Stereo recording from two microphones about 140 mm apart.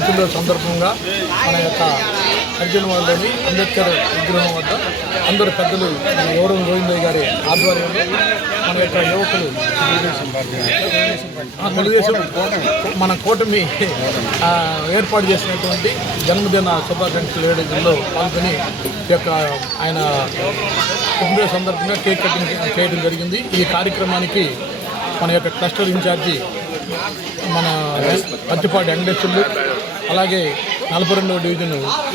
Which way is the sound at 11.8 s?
45° left (ahead or behind).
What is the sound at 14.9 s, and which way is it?
Speech, 35° left (ahead or behind).